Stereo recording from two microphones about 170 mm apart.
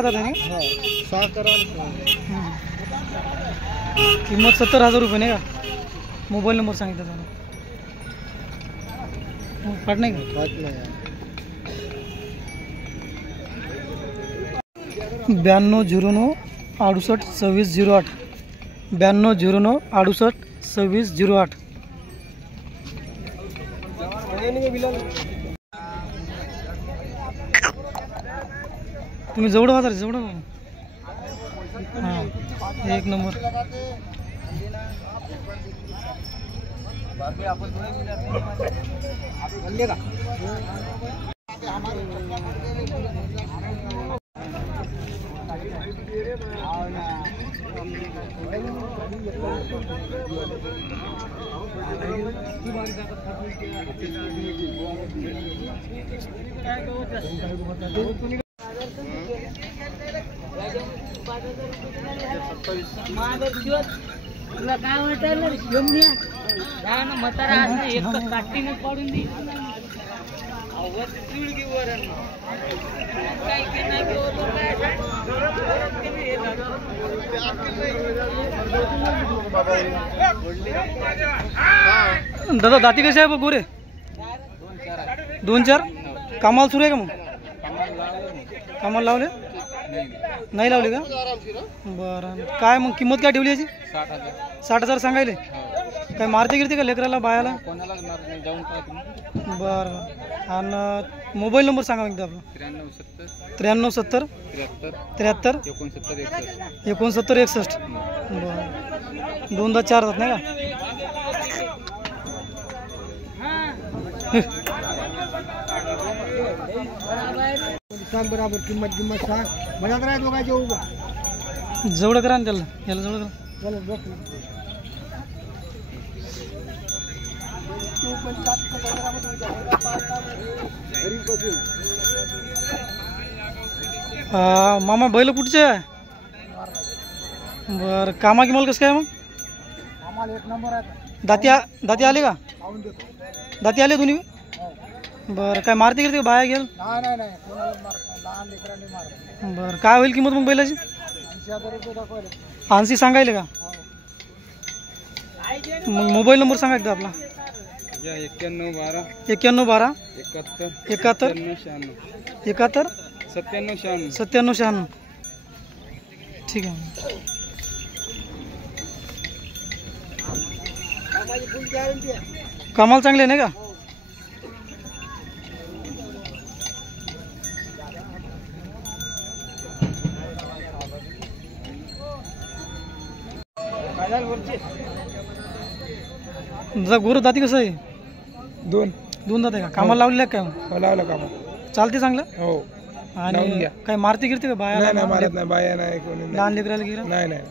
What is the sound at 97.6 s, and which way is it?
Speech, 60° left (ahead or behind).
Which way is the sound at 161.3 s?
80° left.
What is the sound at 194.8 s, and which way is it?
A man's voice, 45° right (ahead or behind).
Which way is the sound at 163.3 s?
75° left (ahead or behind).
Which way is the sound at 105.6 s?
55° left (ahead or behind).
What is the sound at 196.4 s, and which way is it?
Speech, 15° left (ahead or behind).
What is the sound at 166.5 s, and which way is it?
Speech, 5° left (ahead or behind).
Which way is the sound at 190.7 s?
55° right (ahead or behind).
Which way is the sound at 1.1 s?
40° right (ahead or behind).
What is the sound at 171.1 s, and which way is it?
Speech, 60° left (ahead or behind).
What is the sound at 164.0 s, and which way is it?
Wind chime, 5° left (ahead or behind).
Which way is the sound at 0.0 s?
10° left (ahead or behind).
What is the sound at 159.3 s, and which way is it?
Speech, 5° left (ahead or behind).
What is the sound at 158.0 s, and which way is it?
Speech, 75° left (ahead or behind).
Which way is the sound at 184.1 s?
30° right (ahead or behind).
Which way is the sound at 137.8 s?
5° left (ahead or behind).